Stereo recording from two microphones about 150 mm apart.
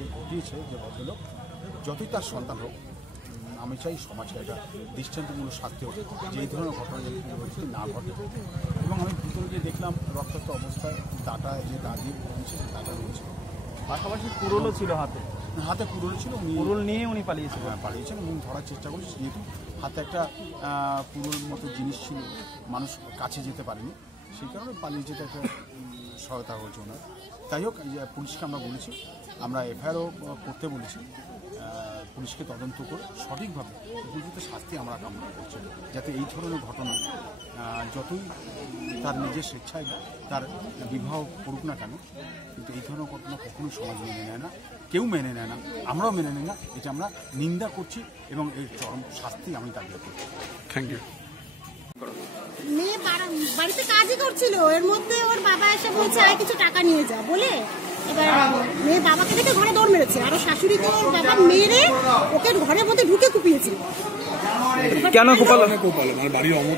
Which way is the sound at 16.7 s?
5° right (ahead or behind).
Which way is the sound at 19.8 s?
30° right (ahead or behind).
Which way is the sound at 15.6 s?
35° right (ahead or behind).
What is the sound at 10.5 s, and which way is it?
Speech, 30° right (ahead or behind).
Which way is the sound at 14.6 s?
5° right (ahead or behind).